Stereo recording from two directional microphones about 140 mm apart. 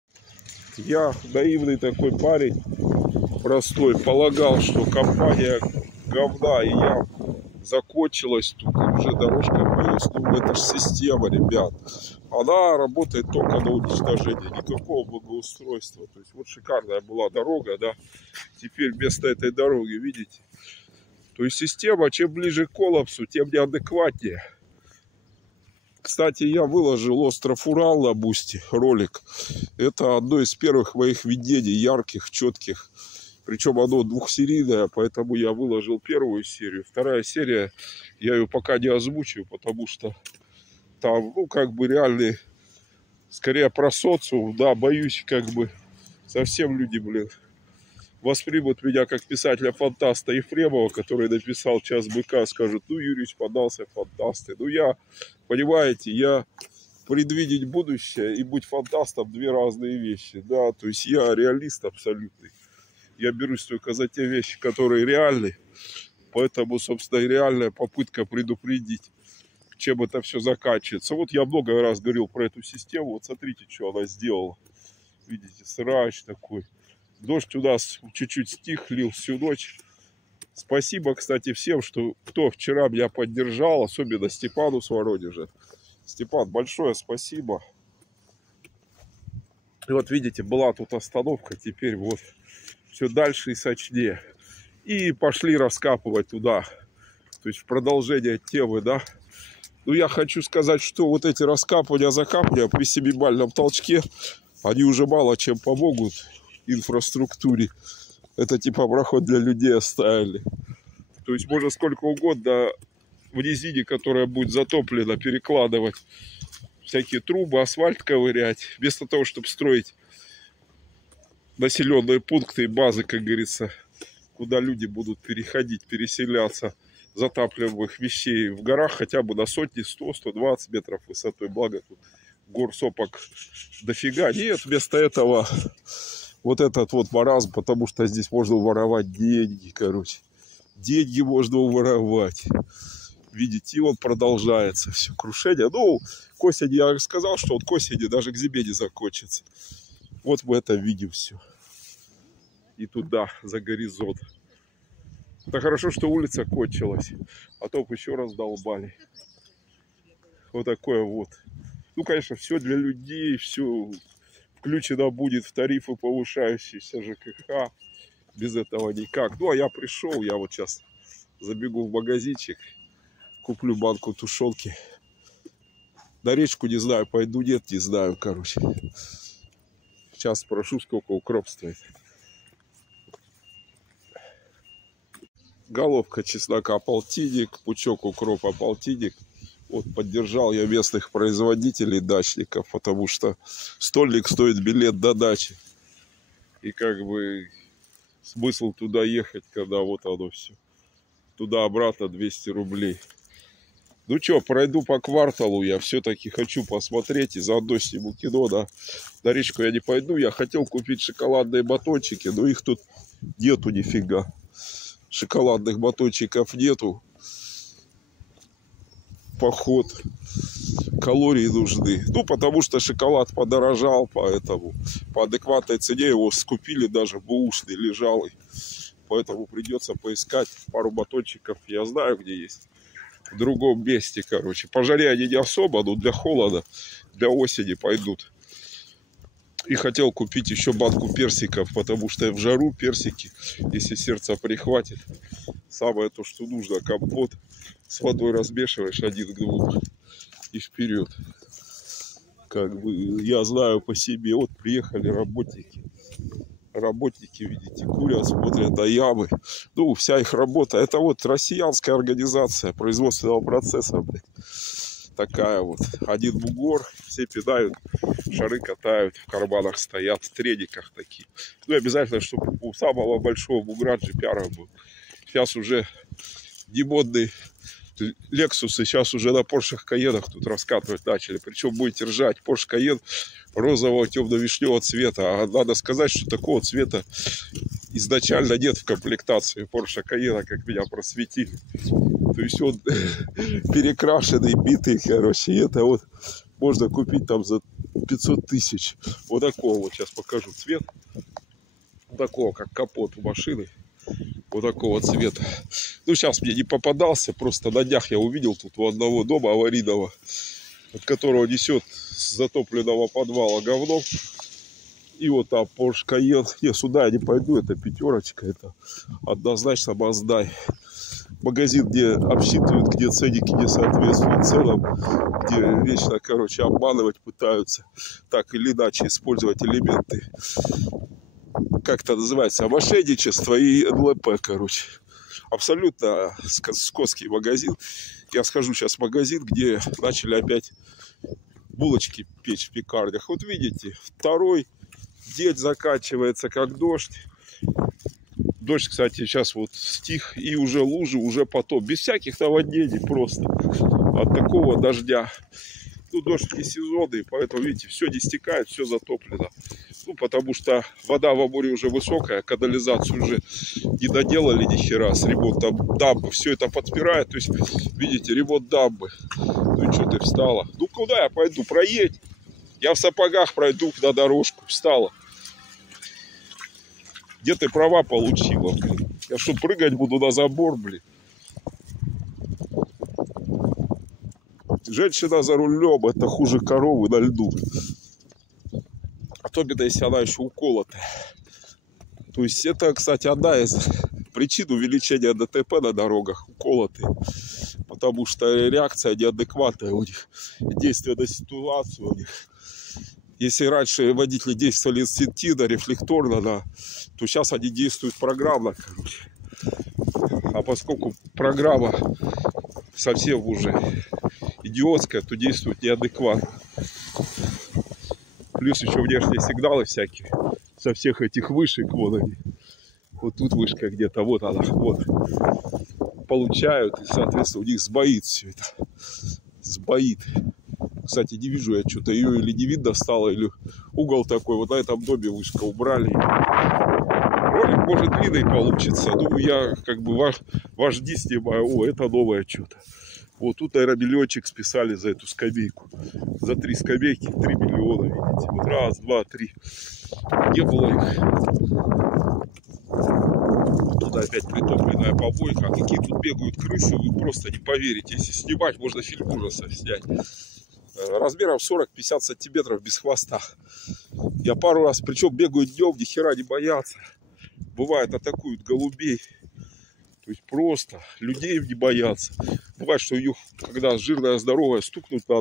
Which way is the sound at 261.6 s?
40° left (ahead or behind).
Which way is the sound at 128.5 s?
Centre (ahead or behind).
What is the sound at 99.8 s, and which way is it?
Speech, 25° left (ahead or behind).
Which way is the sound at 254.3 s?
60° left (ahead or behind).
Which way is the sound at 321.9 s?
35° left (ahead or behind).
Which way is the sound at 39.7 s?
25° right (ahead or behind).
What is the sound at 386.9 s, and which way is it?
Speech, 25° left (ahead or behind).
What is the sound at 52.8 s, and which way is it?
Speech, 10° left (ahead or behind).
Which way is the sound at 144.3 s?
45° left (ahead or behind).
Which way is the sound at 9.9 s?
50° left (ahead or behind).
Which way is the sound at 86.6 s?
20° right (ahead or behind).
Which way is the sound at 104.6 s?
60° left (ahead or behind).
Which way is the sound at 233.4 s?
5° left (ahead or behind).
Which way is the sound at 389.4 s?
60° left (ahead or behind).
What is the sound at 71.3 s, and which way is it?
Speech, centre (ahead or behind).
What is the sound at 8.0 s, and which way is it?
Speech, 10° left (ahead or behind).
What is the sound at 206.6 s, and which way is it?
Speech, centre (ahead or behind).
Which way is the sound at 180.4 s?
20° left (ahead or behind).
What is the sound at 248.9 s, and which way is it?
Speech, 5° left (ahead or behind).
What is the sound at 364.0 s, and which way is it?
Speech, 10° left (ahead or behind).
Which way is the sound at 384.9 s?
50° left (ahead or behind).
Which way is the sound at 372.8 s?
Centre (ahead or behind).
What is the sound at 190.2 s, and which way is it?
Speech, 60° left (ahead or behind).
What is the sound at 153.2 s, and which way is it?
Speech, centre (ahead or behind).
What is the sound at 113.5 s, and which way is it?
Speech, 20° right (ahead or behind).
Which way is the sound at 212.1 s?
30° left (ahead or behind).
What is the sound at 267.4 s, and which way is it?
Speech, 50° left (ahead or behind).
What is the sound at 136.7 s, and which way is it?
Speech, 40° left (ahead or behind).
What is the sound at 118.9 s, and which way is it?
Speech, centre (ahead or behind).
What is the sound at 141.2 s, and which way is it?
Speech, 55° left (ahead or behind).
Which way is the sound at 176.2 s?
50° left (ahead or behind).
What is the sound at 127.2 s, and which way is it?
Speech, 15° right (ahead or behind).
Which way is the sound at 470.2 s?
5° right (ahead or behind).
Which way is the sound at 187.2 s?
45° left (ahead or behind).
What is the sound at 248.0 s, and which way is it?
Speech, 15° left (ahead or behind).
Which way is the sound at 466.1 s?
25° left (ahead or behind).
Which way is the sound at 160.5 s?
Centre (ahead or behind).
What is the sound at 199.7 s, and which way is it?
Speech, 10° left (ahead or behind).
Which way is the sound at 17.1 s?
5° left (ahead or behind).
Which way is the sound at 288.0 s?
15° right (ahead or behind).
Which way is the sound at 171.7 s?
5° left (ahead or behind).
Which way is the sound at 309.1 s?
5° left (ahead or behind).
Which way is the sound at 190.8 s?
30° left (ahead or behind).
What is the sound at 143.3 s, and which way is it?
Speech, 55° left (ahead or behind).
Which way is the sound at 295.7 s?
20° left (ahead or behind).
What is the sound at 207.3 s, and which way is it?
Speech, 20° right (ahead or behind).